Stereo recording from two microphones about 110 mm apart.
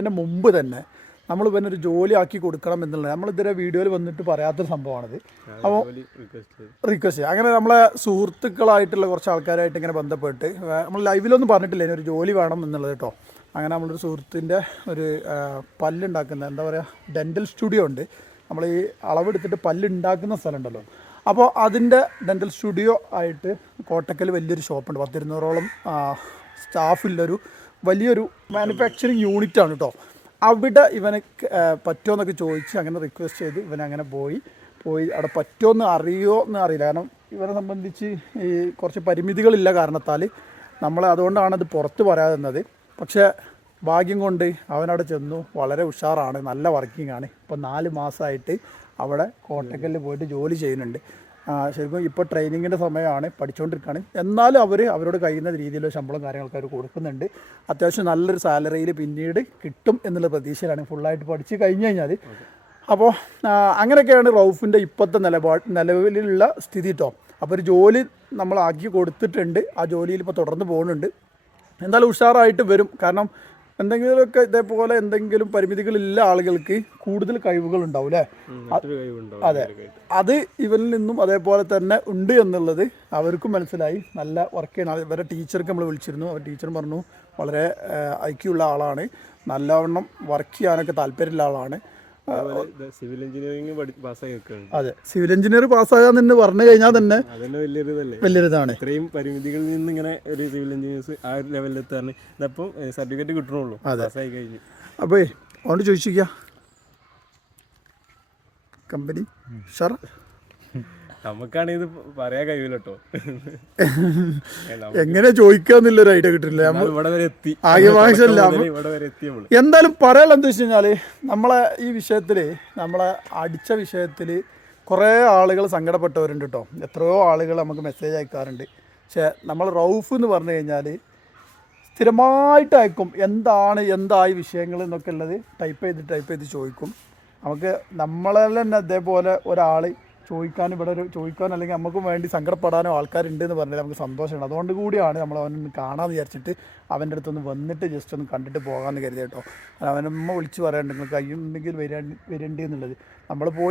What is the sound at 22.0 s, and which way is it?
Speech, 15° right (ahead or behind).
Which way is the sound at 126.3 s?
20° right (ahead or behind).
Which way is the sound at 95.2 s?
25° right (ahead or behind).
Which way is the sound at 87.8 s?
15° right (ahead or behind).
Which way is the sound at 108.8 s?
30° right (ahead or behind).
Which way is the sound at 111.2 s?
20° right (ahead or behind).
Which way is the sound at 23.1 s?
25° right (ahead or behind).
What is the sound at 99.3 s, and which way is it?
Speech, 45° right (ahead or behind).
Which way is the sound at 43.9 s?
20° right (ahead or behind).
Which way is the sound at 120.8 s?
10° right (ahead or behind).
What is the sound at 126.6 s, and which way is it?
A man's voice, 5° right (ahead or behind).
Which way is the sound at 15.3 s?
15° right (ahead or behind).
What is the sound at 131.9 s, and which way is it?
Speech, 10° right (ahead or behind).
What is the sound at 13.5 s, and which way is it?
Speech, 30° right (ahead or behind).